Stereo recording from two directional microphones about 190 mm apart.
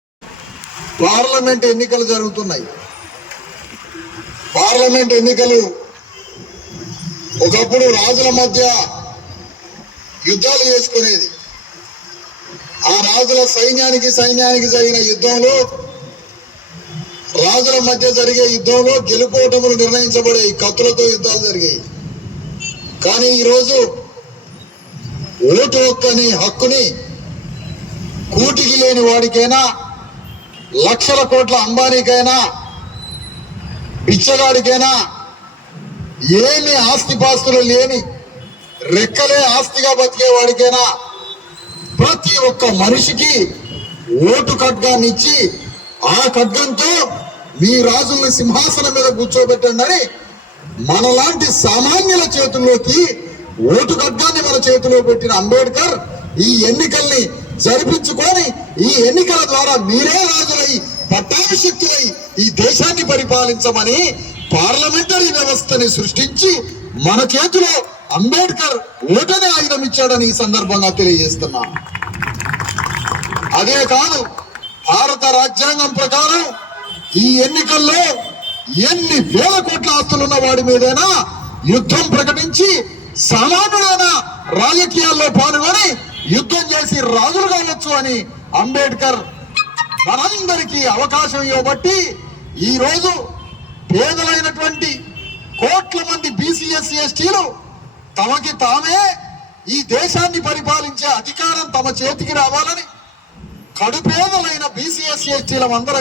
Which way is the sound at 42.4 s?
10° left (ahead or behind).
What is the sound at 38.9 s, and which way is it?
A man's voice, 5° left (ahead or behind).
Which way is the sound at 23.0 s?
10° left (ahead or behind).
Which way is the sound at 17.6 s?
10° left (ahead or behind).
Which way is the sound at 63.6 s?
10° left (ahead or behind).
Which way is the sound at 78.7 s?
10° left (ahead or behind).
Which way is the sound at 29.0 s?
40° right (ahead or behind).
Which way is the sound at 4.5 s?
10° left (ahead or behind).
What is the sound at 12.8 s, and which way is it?
A man's voice, 10° left (ahead or behind).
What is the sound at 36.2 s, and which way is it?
A man's voice, 5° left (ahead or behind).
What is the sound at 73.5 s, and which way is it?
A man's voice, 5° left (ahead or behind).